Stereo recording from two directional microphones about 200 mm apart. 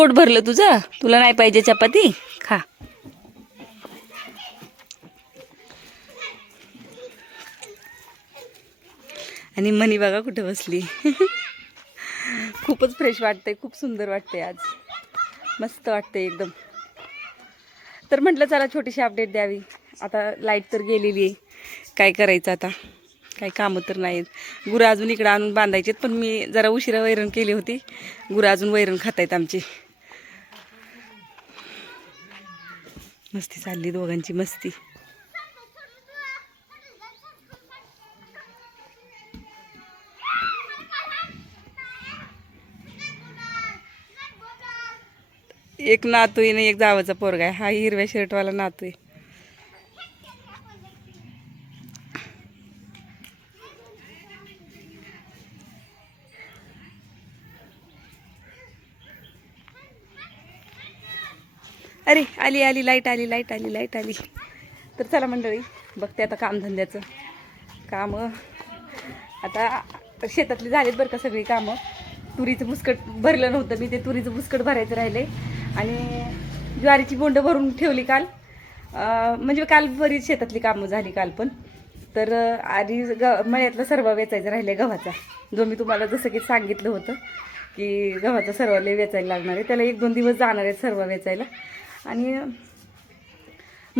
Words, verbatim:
पोट भरलं तुझं? तुला नाही पाहिजे चपाती? खा. आणि मनी बघा कुठे बसली. खूपच फ्रेश वाटते, खूप सुंदर वाटते आज, मस्त वाटते एकदम. तर म्हटलं चला छोटीशी अपडेट द्यावी. आता लाईट तर गेलेली आहे, काय करायचं आता, काही कामं तर नाहीत. गुरं अजून इकडं आणून बांधायचेत, पण मी जरा उशिरा वैरण केली होती. गुरं अजून वैरण खातायत आमची. मस्ती चालली दोघांची, मस्ती. एक नातू आहे ना, एक जावाचा पोरगा आहे. हा हिरव्या शर्टवाला नातू आहे. अरे आली आली लाईट आली लाईट आली लाईट आली. तर चला मंडळी, बघते आता कामधंद्याचं काम. आता शेतातली झालीत बरं का सगळी कामं. तुरीचं बुसकट भरलं नव्हतं मी, ते तुरीचं बुसकट भरायचं राहिले. आणि ज्वारीची बोंड भरून ठेवली काल. म्हणजे काल बरीच शेतातली कामं झाली काल पण. तर आधी ग मळ्यातला सर्व वेचायचा राहिले गव्हाचा, जो मी तुम्हाला जसं की सांगितलं होतं की गव्हाचा सर्व लय वेचायला लागणार आहे. त्याला एक दोन दिवस जाणार आहेत सर्व वेचायला. आणि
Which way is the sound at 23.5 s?
Centre (ahead or behind).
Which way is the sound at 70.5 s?
Centre (ahead or behind).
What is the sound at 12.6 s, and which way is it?
Speech, 35° left (ahead or behind).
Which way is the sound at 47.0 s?
Centre (ahead or behind).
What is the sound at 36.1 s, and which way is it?
Children playing, centre (ahead or behind).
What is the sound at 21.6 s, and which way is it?
Speech, centre (ahead or behind).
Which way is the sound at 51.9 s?
Centre (ahead or behind).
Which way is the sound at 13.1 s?
5° right (ahead or behind).